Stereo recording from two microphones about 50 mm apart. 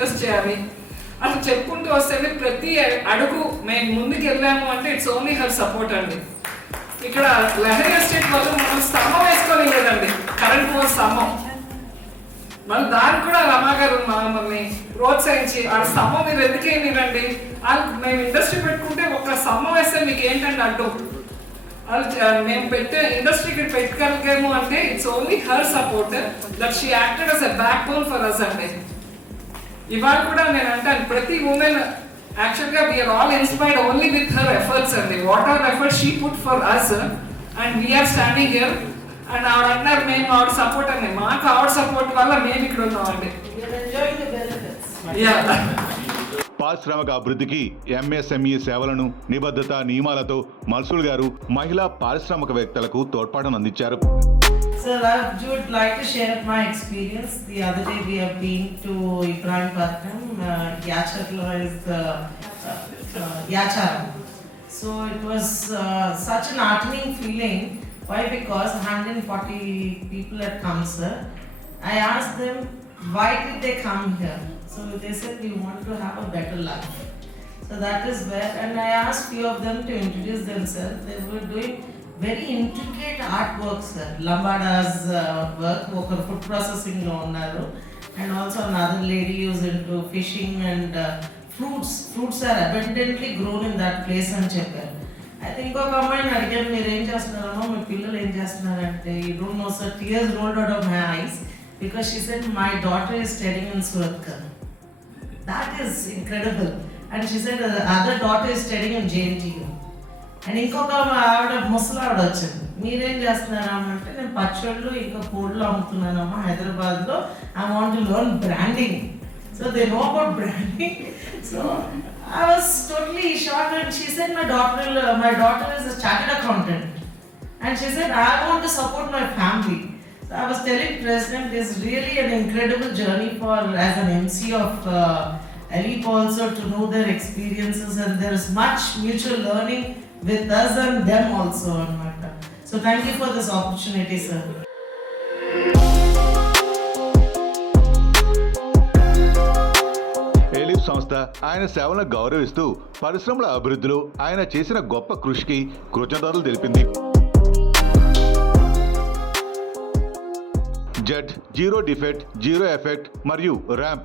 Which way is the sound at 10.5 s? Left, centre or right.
Right.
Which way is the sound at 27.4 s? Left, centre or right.
Right.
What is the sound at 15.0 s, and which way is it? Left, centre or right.
A woman's voice, right.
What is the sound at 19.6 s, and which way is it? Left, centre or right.
A woman's voice, right.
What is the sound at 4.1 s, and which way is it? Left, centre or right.
A woman's voice, right.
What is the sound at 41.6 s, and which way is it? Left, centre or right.
Speech, right.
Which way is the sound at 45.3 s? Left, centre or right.
Right.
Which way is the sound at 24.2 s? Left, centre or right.
Right.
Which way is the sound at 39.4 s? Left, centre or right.
Right.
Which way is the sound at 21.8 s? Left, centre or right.
Right.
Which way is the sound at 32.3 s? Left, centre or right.
Right.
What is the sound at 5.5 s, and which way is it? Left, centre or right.
A woman's voice, right.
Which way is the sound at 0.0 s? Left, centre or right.
Right.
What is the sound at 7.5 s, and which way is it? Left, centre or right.
A woman's voice, right.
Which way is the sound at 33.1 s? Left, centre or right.
Right.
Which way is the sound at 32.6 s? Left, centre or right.
Right.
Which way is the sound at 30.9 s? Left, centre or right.
Right.